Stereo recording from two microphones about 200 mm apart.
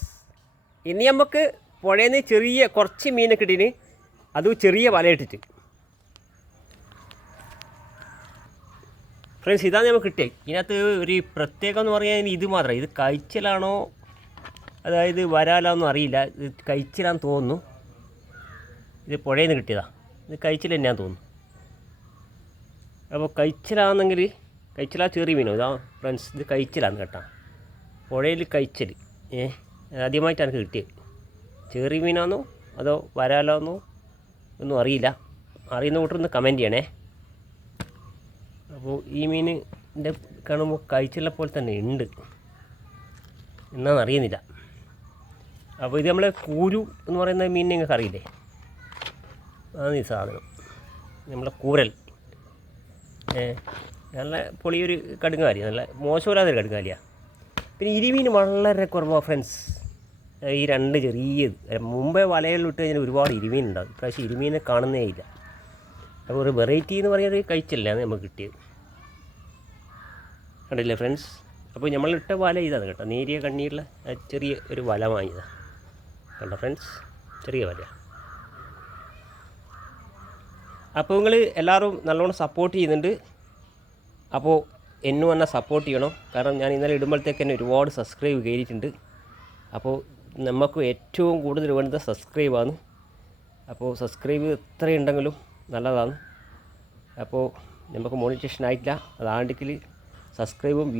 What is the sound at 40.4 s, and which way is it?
A man's voice, 10° left (ahead or behind).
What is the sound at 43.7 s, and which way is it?
Speech, 5° left (ahead or behind).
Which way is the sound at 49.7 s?
10° left (ahead or behind).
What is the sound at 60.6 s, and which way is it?
Speech, 10° left (ahead or behind).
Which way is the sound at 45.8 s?
10° left (ahead or behind).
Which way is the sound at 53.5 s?
30° left (ahead or behind).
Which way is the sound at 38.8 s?
10° left (ahead or behind).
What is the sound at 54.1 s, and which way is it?
A man's voice, 10° left (ahead or behind).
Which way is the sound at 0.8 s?
10° left (ahead or behind).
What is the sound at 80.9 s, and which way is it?
A man's voice, centre (ahead or behind).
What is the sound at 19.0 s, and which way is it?
A man's voice, 10° left (ahead or behind).